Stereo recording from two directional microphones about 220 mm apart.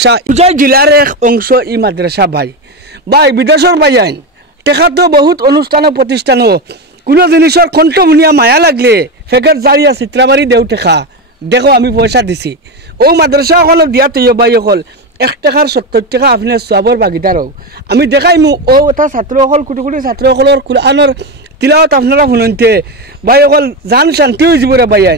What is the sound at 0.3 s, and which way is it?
A man's voice, 30° right (ahead or behind).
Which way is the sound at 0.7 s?
45° right (ahead or behind).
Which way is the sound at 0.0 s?
50° right (ahead or behind).